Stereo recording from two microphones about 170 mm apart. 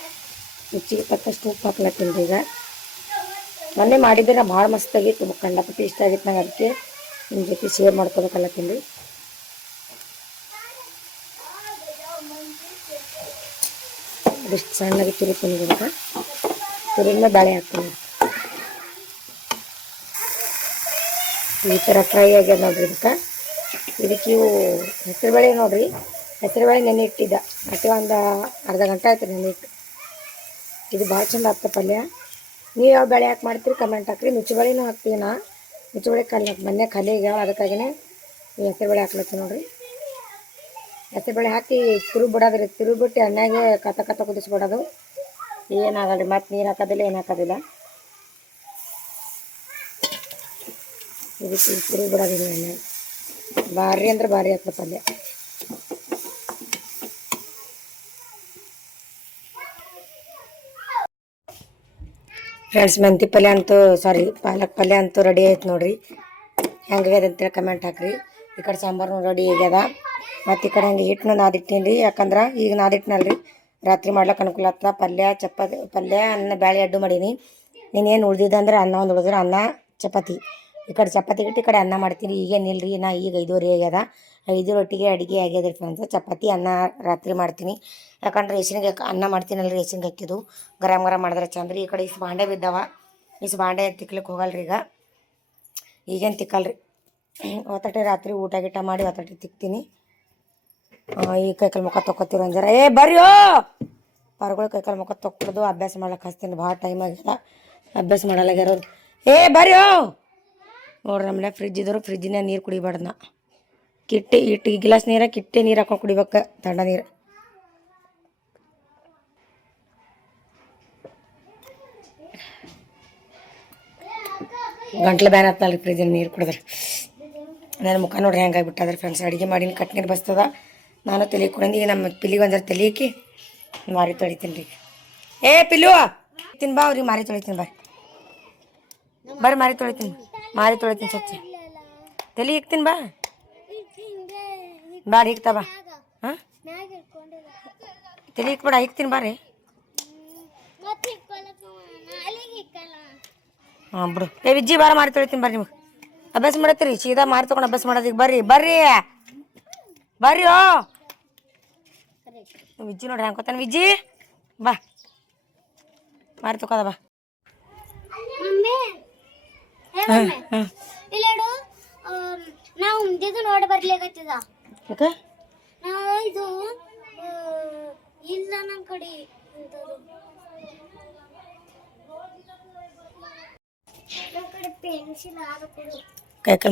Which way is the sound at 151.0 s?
Centre (ahead or behind).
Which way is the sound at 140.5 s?
5° right (ahead or behind).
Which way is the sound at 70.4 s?
15° left (ahead or behind).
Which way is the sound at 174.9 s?
Centre (ahead or behind).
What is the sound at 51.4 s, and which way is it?
Speech, centre (ahead or behind).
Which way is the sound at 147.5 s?
60° right (ahead or behind).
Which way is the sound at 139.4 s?
10° right (ahead or behind).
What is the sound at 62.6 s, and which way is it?
Cat, 15° left (ahead or behind).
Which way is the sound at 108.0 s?
50° left (ahead or behind).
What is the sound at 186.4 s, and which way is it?
Speech, 5° left (ahead or behind).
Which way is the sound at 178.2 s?
15° right (ahead or behind).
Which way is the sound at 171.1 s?
35° right (ahead or behind).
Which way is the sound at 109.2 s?
20° left (ahead or behind).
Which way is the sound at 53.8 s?
15° left (ahead or behind).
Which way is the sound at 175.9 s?
25° right (ahead or behind).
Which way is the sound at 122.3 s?
5° left (ahead or behind).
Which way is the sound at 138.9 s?
30° right (ahead or behind).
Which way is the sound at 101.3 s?
10° left (ahead or behind).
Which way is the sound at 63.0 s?
15° left (ahead or behind).